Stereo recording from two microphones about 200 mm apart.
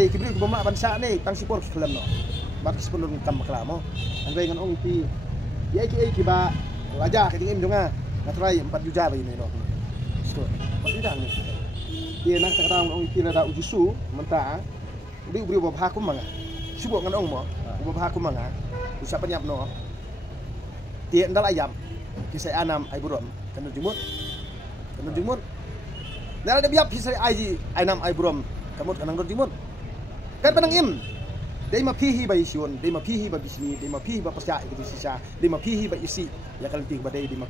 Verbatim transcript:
Kibri ko mama bansa ni tang sipor kelam no. Bakis pun kam klamo. Ang bengan ong ti. Ya ki ki ba wajah keting im jonga. Ngatrai empat juta ba ini no. So, empat juta ni. Dia nak kata ong ti na da ujisu menta. Di ubri ba ku manga. Subok ngan ong mo. Ba ku manga. Usa penyap no. Dia ndal ayam. Kisah anam ai buron. Kan jumut. Kan jumut. Nara dia biap kisah ai anam ai buron. Kamut kanang jumut. Kan penang im, dia ma pihi ba isun, dia ma pihi ba bisni, dia ma pihi ba pasca itu sisa, dia ma pihi ba isi, ya kalau tiba dia dia ma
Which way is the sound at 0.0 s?
15° right (ahead or behind).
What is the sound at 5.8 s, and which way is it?
Speech, 20° right (ahead or behind).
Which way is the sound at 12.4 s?
20° right (ahead or behind).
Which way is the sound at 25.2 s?
15° right (ahead or behind).